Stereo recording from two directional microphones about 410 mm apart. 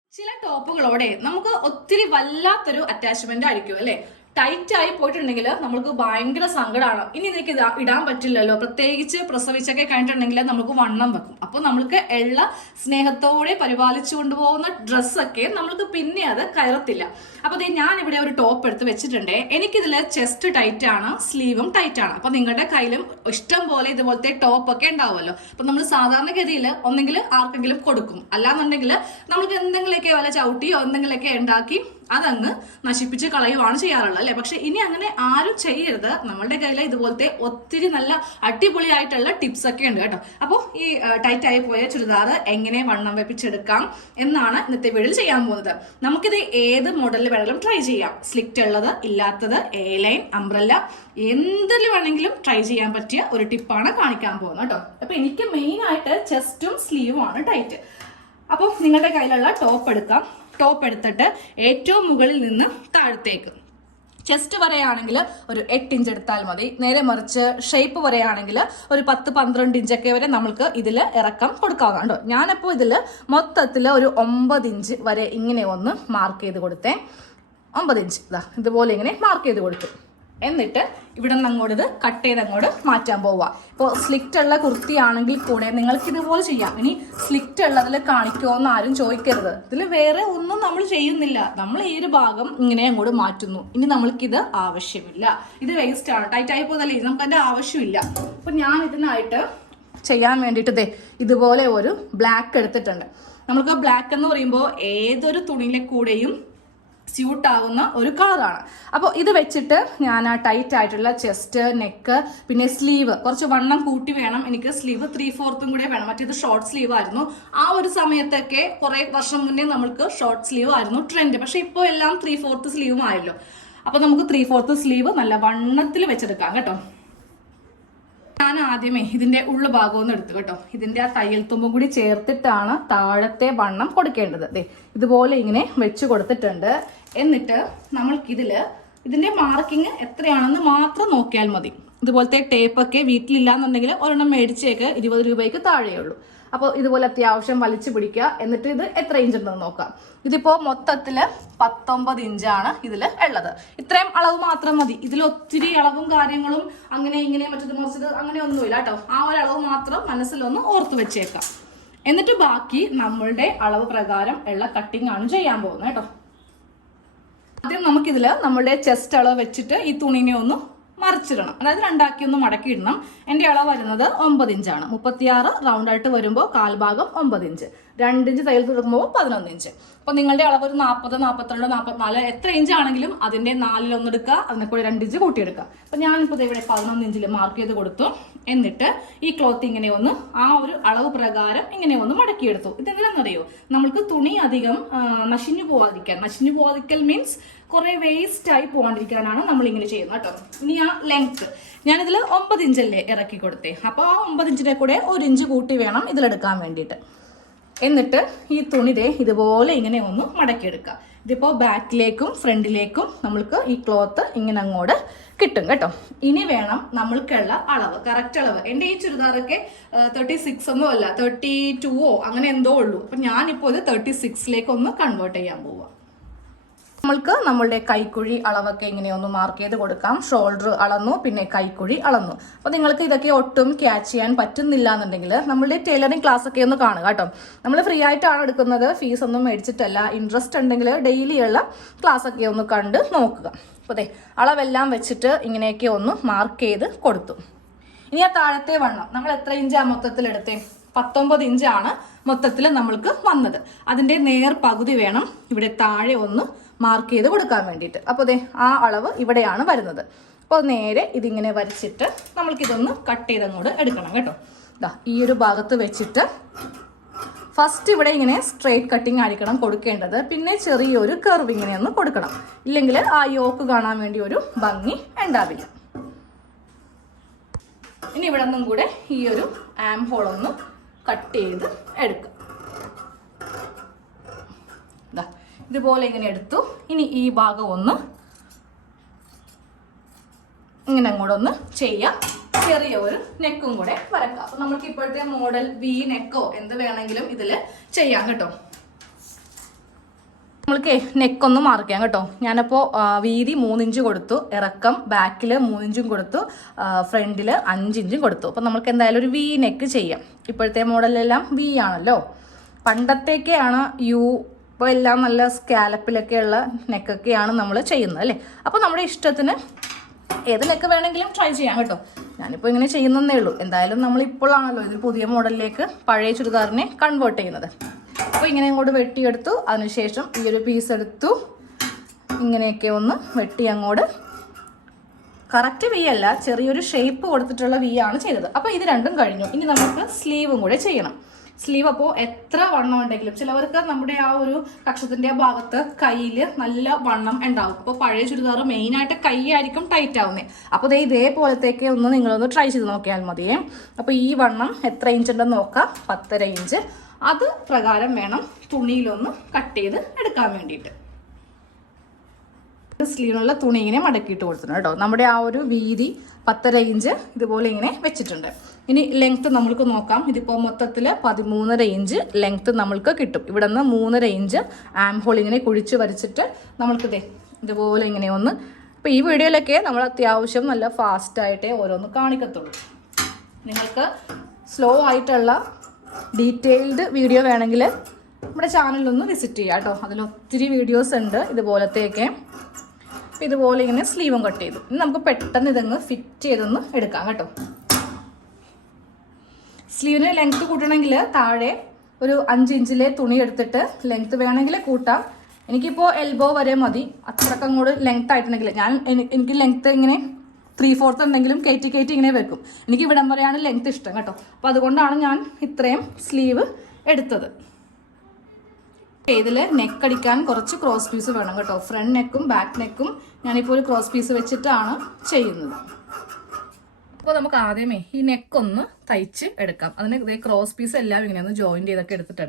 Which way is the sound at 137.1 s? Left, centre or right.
Centre.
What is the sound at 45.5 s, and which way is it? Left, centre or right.
A woman's voice, centre.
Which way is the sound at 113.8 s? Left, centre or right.
Centre.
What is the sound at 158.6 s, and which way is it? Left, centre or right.
A woman's voice, centre.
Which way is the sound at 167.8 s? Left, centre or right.
Centre.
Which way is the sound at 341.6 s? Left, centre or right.
Centre.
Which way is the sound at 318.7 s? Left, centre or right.
Centre.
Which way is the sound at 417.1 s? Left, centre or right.
Centre.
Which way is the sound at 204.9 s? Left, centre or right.
Centre.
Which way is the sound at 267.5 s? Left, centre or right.
Centre.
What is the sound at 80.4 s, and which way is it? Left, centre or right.
A woman's voice, centre.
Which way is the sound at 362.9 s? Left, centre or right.
Centre.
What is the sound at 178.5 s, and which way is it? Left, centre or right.
A woman's voice, centre.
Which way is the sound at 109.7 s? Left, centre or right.
Centre.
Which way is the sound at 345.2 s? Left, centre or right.
Centre.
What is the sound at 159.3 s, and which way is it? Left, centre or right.
A woman's voice, centre.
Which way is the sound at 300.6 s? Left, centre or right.
Centre.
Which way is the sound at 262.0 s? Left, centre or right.
Centre.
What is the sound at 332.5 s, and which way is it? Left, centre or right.
A woman's voice, centre.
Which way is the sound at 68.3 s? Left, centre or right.
Centre.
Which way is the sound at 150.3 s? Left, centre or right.
Centre.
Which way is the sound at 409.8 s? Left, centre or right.
Centre.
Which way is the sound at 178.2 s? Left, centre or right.
Left.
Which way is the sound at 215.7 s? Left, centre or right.
Centre.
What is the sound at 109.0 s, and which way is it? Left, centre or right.
A woman's voice, centre.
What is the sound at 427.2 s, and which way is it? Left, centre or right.
A woman's voice, right.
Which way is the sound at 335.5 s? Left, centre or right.
Centre.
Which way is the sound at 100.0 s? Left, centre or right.
Centre.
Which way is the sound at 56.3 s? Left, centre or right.
Centre.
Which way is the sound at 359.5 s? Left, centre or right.
Centre.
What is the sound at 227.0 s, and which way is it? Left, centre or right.
A woman's voice, centre.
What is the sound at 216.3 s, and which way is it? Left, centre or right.
A woman's voice, centre.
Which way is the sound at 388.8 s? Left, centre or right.
Centre.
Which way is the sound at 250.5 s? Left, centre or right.
Centre.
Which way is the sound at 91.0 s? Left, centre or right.
Centre.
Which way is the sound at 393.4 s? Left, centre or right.
Centre.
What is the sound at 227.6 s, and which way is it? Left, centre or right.
A woman's voice, centre.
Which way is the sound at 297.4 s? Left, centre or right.
Centre.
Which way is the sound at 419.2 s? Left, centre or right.
Centre.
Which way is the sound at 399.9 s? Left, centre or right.
Centre.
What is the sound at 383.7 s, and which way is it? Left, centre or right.
A woman's voice, centre.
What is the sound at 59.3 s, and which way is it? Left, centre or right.
A woman's voice, centre.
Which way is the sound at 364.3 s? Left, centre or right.
Centre.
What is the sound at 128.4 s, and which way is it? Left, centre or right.
A woman's voice, centre.